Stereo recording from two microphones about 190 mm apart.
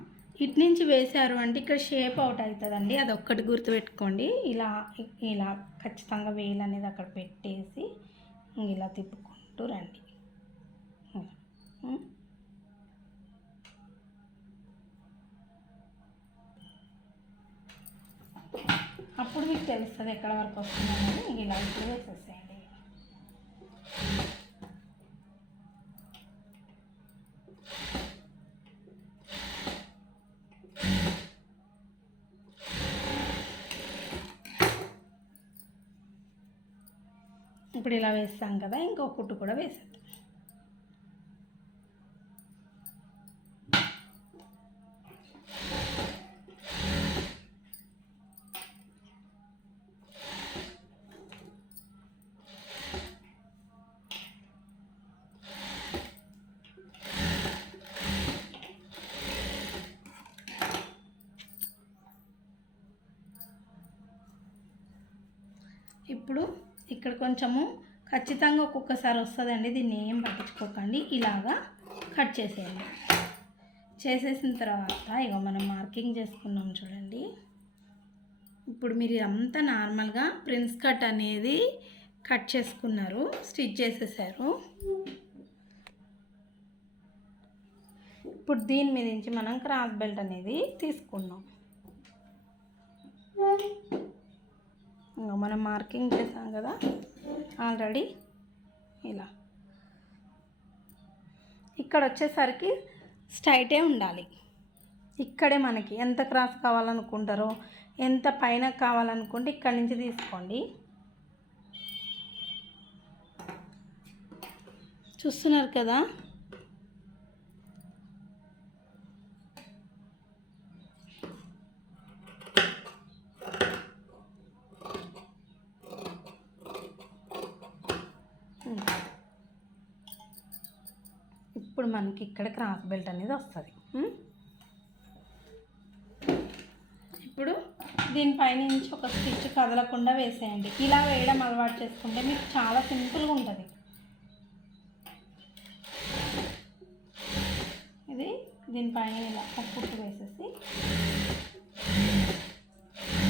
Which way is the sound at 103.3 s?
30° left (ahead or behind).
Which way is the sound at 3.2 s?
60° left (ahead or behind).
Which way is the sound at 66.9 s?
45° left (ahead or behind).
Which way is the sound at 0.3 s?
40° left (ahead or behind).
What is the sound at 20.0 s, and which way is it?
A woman's voice, 35° left (ahead or behind).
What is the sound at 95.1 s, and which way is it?
Speech, 20° left (ahead or behind).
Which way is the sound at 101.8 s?
10° left (ahead or behind).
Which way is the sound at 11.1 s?
30° left (ahead or behind).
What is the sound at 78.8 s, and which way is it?
A woman's voice, 55° left (ahead or behind).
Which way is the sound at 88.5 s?
20° left (ahead or behind).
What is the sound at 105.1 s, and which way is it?
A woman's voice, 15° left (ahead or behind).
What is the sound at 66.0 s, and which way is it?
Music, 50° left (ahead or behind).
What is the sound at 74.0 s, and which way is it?
A woman's voice, 50° left (ahead or behind).